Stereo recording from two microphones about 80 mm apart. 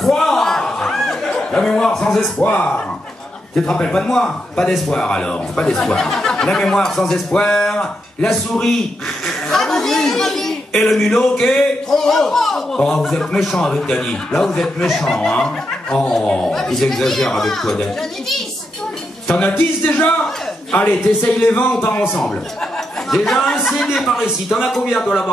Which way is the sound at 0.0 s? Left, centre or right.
Centre.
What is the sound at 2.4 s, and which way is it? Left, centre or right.
Speech, left.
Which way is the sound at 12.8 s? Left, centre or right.
Centre.